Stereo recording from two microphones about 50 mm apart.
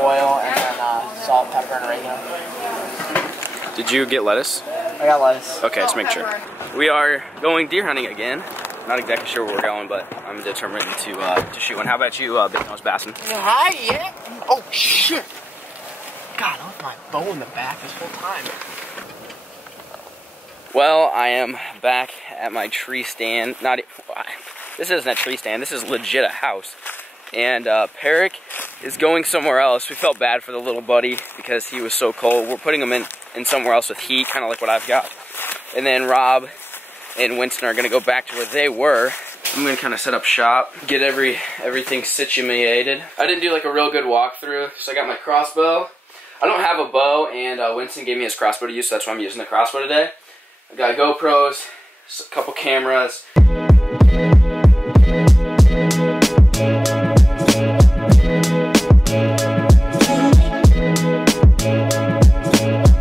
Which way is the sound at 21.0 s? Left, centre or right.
Centre.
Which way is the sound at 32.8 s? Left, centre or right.
Left.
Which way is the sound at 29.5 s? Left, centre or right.
Centre.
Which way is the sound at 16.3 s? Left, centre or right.
Right.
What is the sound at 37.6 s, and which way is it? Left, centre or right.
Speech, left.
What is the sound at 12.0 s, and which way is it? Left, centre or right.
Speech, left.